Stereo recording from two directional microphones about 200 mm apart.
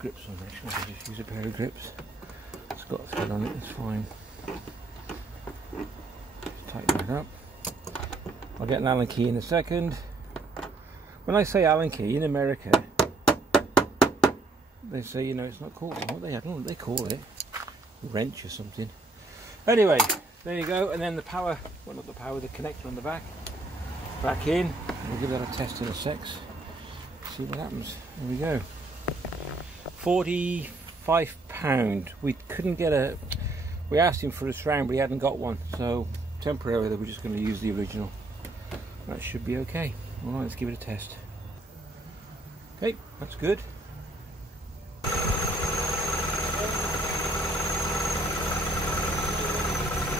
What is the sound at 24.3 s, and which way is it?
Speech, centre (ahead or behind).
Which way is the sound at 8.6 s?
20° right (ahead or behind).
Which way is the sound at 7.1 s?
15° right (ahead or behind).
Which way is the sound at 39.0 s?
10° right (ahead or behind).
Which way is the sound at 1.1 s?
15° right (ahead or behind).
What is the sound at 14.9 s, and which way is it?
Speech, 15° right (ahead or behind).